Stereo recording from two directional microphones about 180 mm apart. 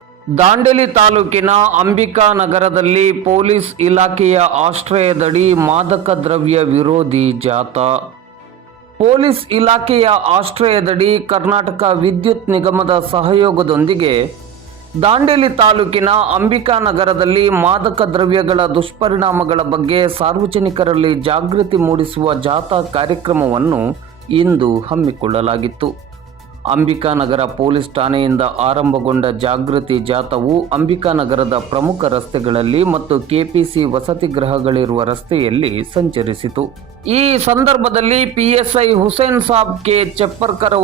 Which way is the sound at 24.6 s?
30° right (ahead or behind).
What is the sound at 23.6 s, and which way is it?
Speech, 10° right (ahead or behind).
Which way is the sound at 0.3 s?
40° right (ahead or behind).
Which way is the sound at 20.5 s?
30° right (ahead or behind).